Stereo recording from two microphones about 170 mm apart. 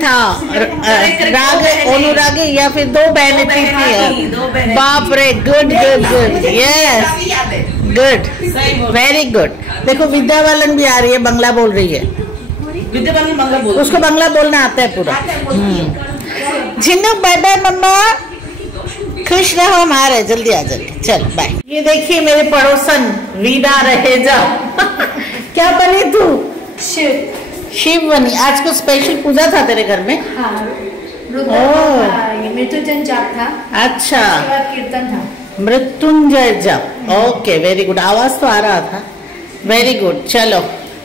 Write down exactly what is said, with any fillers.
था रागे अनुरागे या फिर दो बहनें थी थी बाप रे good good good yes good very good. देखो विद्या बालन भी आ रही है, बंगला बोल रही है। विद्या बालन बंगला बोल, उसको बंगला बोलना आता है पूरा। झिन्नू बाय बाय मम्मा, खुश रहो हमारे, जल्दी आ जल्दी, चल बाय। ये देखिए मेरे पड़ोसन वीणा रहेजा क्या बनी तू? शिव शिव बनी। आज को स्पेशल पूजा था तेरे घर में? हाँ, मृत्युंजय जाप था। अच्छा, कीर्तन था, मृत्युंजय जाप। ओके वेरी गुड, आवाज तो आ रहा था। वेरी गुड, चलो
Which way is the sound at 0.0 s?
5° left (ahead or behind).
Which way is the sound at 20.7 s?
5° left (ahead or behind).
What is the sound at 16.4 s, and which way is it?
A woman's voice, 5° left (ahead or behind).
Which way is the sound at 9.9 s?
25° left (ahead or behind).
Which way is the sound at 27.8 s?
5° left (ahead or behind).